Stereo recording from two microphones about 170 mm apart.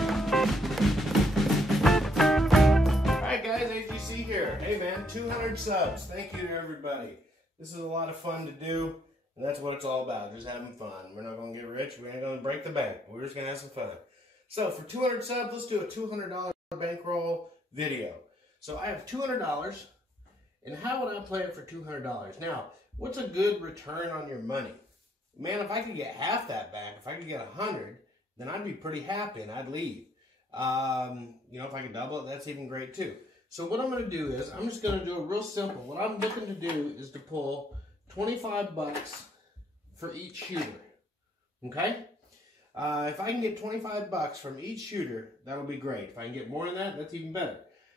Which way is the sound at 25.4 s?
20° right (ahead or behind).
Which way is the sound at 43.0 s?
20° right (ahead or behind).